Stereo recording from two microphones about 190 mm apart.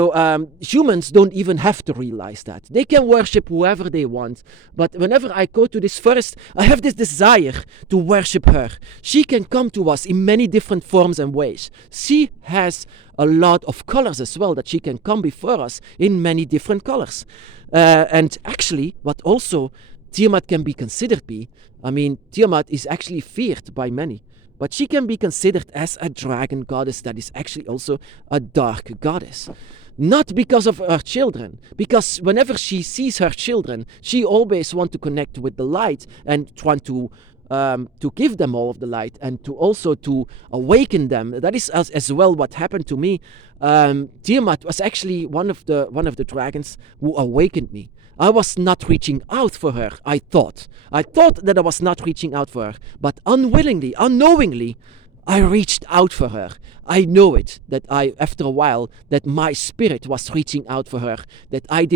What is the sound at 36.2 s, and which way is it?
Speech, 35° right (ahead or behind).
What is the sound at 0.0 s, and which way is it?
Speech, 5° right (ahead or behind).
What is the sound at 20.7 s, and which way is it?
Speech, 25° right (ahead or behind).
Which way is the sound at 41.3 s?
35° right (ahead or behind).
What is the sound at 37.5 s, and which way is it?
Speech, 10° right (ahead or behind).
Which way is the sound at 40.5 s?
30° right (ahead or behind).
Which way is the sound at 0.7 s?
20° right (ahead or behind).